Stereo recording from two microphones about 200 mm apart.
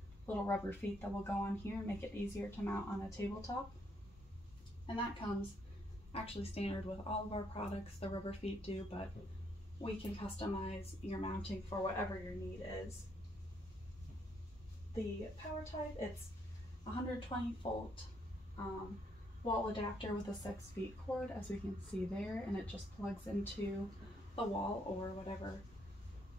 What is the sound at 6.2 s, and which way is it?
Speech, 30° left (ahead or behind).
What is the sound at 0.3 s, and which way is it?
Speech, 10° left (ahead or behind).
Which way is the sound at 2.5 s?
10° left (ahead or behind).